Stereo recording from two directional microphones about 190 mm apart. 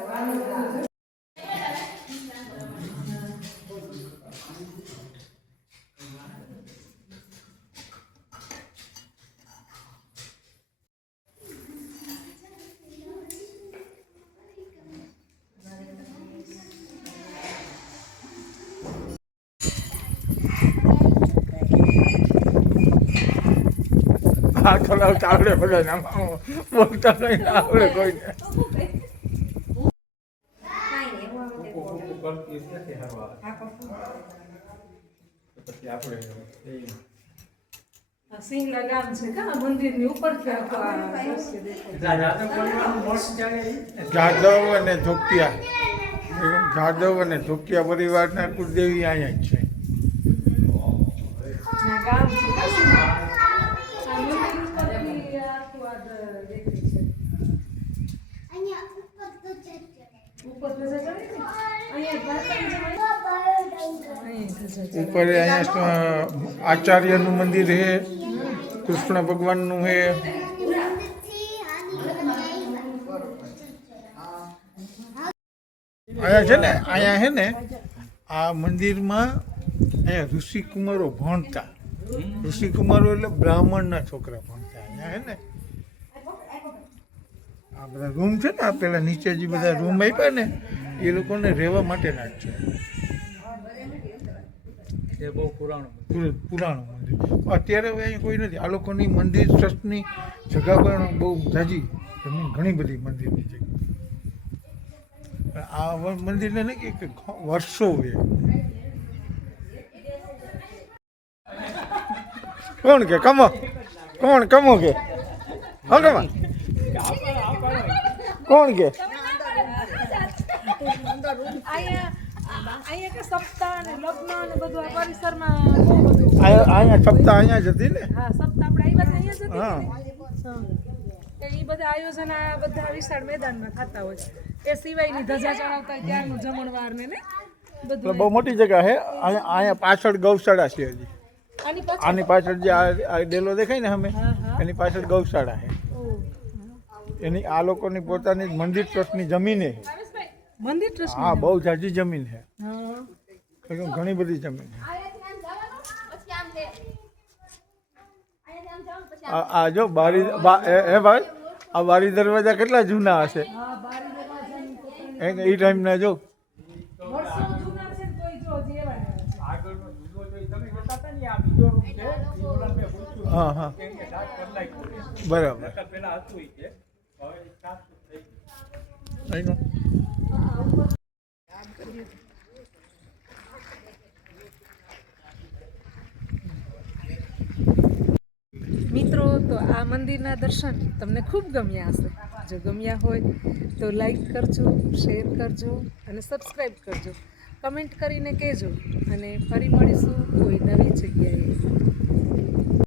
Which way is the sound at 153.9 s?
Centre (ahead or behind).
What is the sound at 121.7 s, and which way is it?
Speech, 5° left (ahead or behind).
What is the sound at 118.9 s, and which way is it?
Chatter, 55° left (ahead or behind).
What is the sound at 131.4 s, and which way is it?
A woman's voice, 30° right (ahead or behind).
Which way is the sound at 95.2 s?
65° right (ahead or behind).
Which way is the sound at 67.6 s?
Centre (ahead or behind).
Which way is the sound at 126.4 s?
5° left (ahead or behind).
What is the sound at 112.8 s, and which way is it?
Speech, centre (ahead or behind).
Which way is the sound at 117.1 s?
50° left (ahead or behind).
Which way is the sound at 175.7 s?
55° left (ahead or behind).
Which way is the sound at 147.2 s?
Centre (ahead or behind).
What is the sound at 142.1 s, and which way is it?
A man's voice, 5° left (ahead or behind).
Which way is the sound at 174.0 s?
25° left (ahead or behind).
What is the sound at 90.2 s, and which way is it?
Speech, 5° right (ahead or behind).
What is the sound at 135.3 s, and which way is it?
A man's voice, 55° right (ahead or behind).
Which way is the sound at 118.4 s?
10° left (ahead or behind).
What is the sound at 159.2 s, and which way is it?
A man's voice, 5° left (ahead or behind).